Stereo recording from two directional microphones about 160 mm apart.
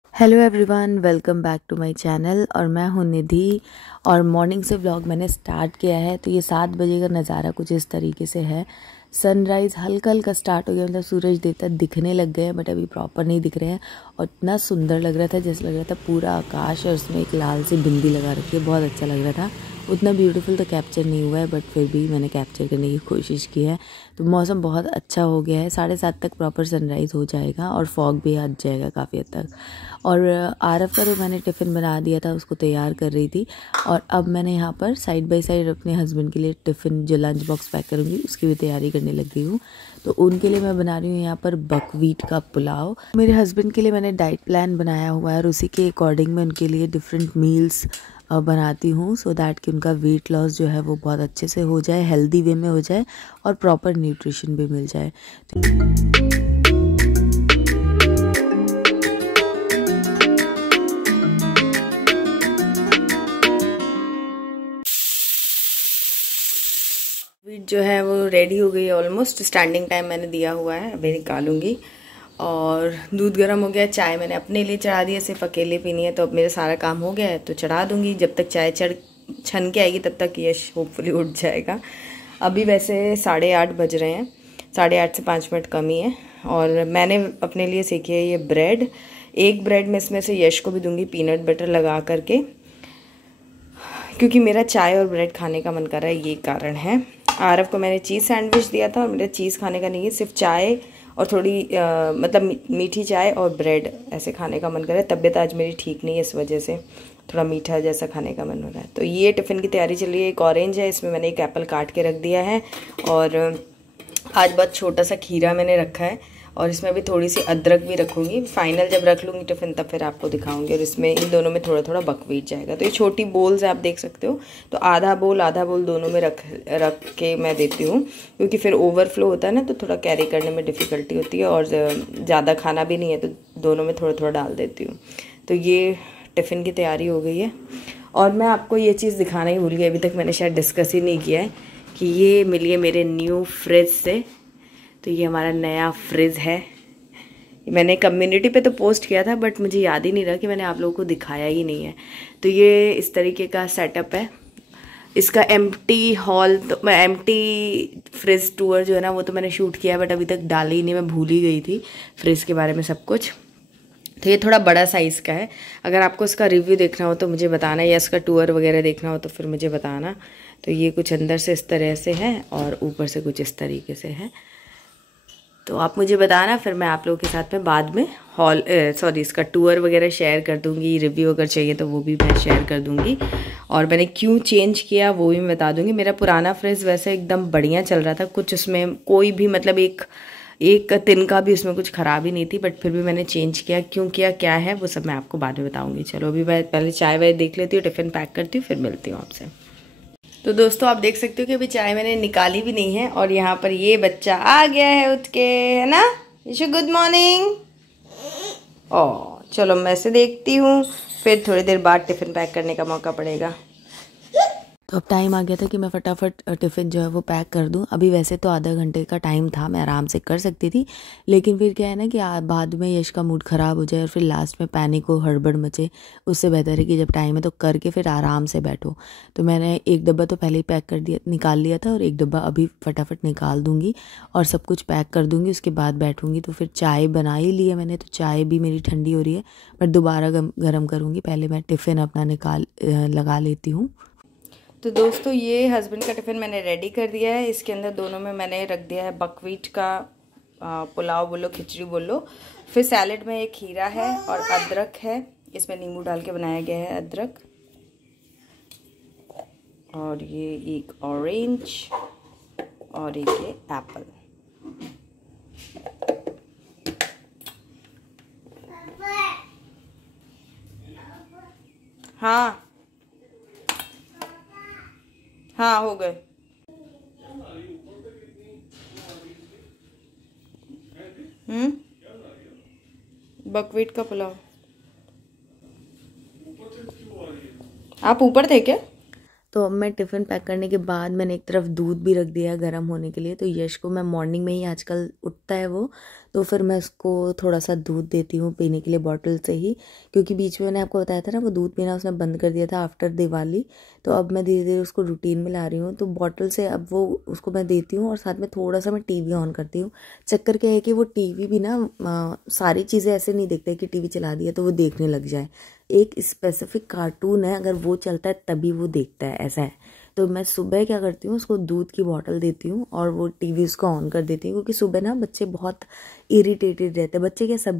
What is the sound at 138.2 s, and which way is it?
Speech, 20° right (ahead or behind).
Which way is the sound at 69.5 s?
5° right (ahead or behind).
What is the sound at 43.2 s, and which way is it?
A woman's voice, 50° left (ahead or behind).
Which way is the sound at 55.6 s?
Centre (ahead or behind).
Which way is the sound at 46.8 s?
45° left (ahead or behind).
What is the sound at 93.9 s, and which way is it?
A woman's voice, 5° right (ahead or behind).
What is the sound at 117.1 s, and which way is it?
Speech, 5° right (ahead or behind).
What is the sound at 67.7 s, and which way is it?
Speech, 5° right (ahead or behind).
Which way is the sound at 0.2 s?
40° left (ahead or behind).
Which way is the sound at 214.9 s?
30° left (ahead or behind).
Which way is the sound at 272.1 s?
5° right (ahead or behind).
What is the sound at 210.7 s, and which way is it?
A woman's voice, 15° right (ahead or behind).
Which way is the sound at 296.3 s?
25° left (ahead or behind).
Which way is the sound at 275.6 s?
5° right (ahead or behind).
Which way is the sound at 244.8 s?
5° right (ahead or behind).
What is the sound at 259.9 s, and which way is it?
Speech, centre (ahead or behind).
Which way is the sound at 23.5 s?
30° left (ahead or behind).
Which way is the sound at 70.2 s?
5° right (ahead or behind).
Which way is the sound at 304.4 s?
20° left (ahead or behind).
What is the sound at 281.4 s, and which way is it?
Speech, 5° left (ahead or behind).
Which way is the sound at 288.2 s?
5° left (ahead or behind).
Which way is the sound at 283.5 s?
5° left (ahead or behind).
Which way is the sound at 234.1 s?
35° left (ahead or behind).